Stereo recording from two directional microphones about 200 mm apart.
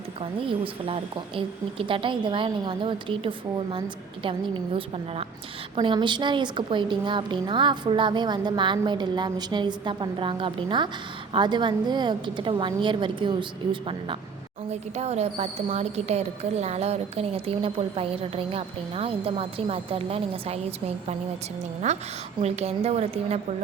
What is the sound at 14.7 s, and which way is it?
A woman's voice, 35° right (ahead or behind).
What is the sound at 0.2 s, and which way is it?
A woman's voice, 25° right (ahead or behind).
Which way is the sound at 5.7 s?
25° right (ahead or behind).